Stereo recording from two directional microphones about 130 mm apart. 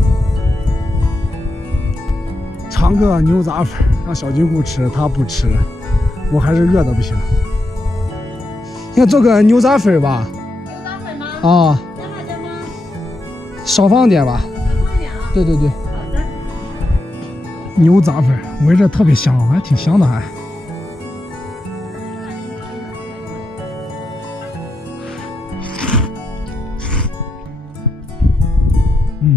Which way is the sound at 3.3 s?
Centre (ahead or behind).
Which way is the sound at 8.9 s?
Centre (ahead or behind).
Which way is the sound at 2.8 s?
20° right (ahead or behind).